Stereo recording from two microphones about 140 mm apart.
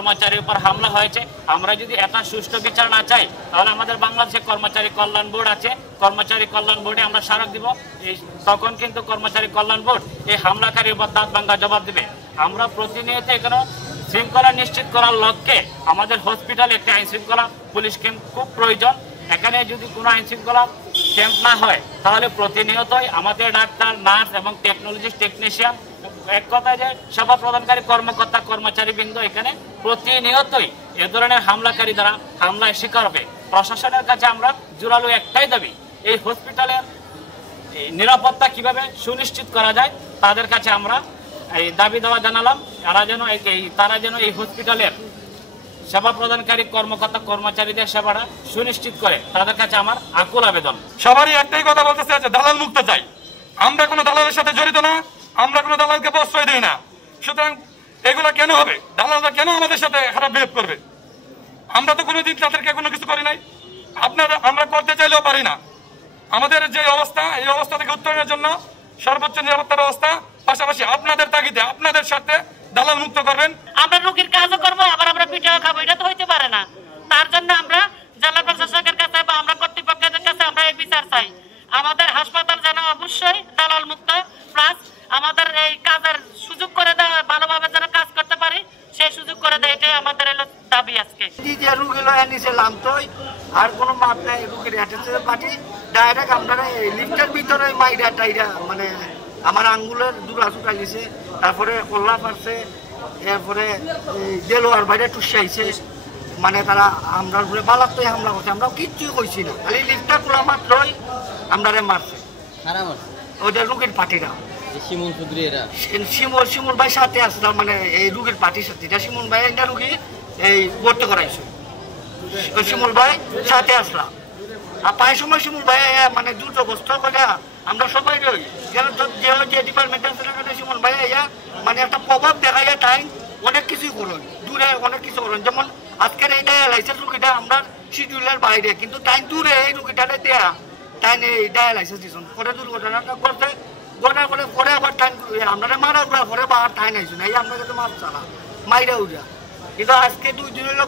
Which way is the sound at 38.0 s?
20° left (ahead or behind).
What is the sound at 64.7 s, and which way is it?
A man's voice, 10° left (ahead or behind).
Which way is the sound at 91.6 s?
20° left (ahead or behind).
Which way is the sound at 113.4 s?
25° left (ahead or behind).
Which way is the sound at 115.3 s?
45° left (ahead or behind).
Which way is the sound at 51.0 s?
10° left (ahead or behind).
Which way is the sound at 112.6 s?
40° left (ahead or behind).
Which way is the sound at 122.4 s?
25° left (ahead or behind).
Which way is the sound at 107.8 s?
25° left (ahead or behind).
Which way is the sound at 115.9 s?
25° left (ahead or behind).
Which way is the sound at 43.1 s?
25° left (ahead or behind).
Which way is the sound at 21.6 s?
25° left (ahead or behind).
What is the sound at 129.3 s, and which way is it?
A man's voice, 20° left (ahead or behind).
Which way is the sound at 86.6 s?
Centre (ahead or behind).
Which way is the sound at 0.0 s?
25° left (ahead or behind).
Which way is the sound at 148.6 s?
20° left (ahead or behind).